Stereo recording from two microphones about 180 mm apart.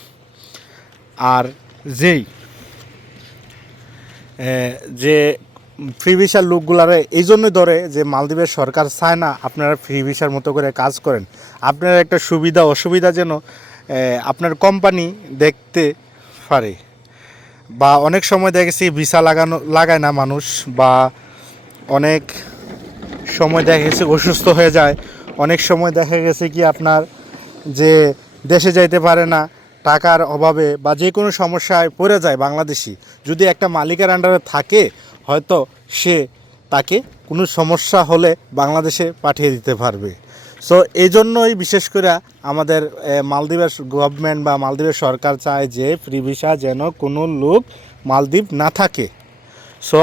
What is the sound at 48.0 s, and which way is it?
Speech, 25° right (ahead or behind).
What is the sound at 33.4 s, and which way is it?
Speech, 25° right (ahead or behind).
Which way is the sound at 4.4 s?
5° right (ahead or behind).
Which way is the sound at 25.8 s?
30° right (ahead or behind).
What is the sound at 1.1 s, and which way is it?
Speech, 5° right (ahead or behind).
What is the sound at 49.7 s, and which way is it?
Speech, 10° right (ahead or behind).